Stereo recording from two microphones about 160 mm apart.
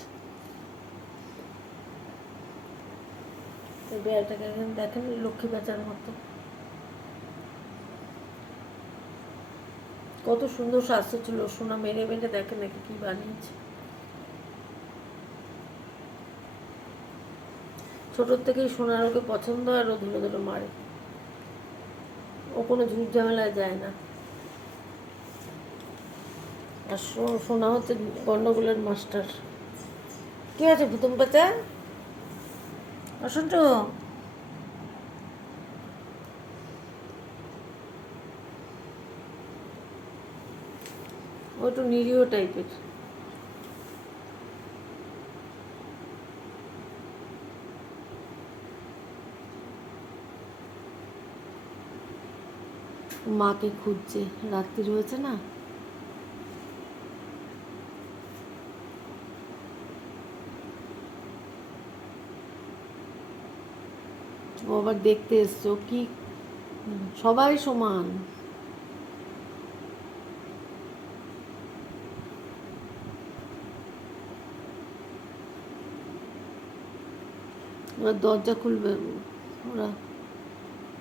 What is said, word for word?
তো বেড়াটাকে দেখেন লক্ষ্মী বেচার মতো, কত সুন্দর স্বাস্থ্য ছিল, সোনা মেরে মেরে দেখেন নাকি কি বানিয়েছে। ছোটোর থেকেই সোনার ওকে পছন্দ, আর ও ধুলো ধুলো মারে, ও কোনো ঝুট ঝামেলায় যায় না। আর সোনা হচ্ছে গন্ডগোলের মাস্টার। কি আছে ভুতুম পেঁচা? অসন্ত ও একটু নিরীহ টাইপের। মাকে খুঁজছে, রাত্রি রয়েছে না। ও আবার দেখতে এসছো কি, সবাই সমান। ওরা দরজা খুলবে ওরা।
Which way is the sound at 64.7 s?
Centre (ahead or behind).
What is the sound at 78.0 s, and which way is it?
Speech, 5° left (ahead or behind).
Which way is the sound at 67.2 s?
5° left (ahead or behind).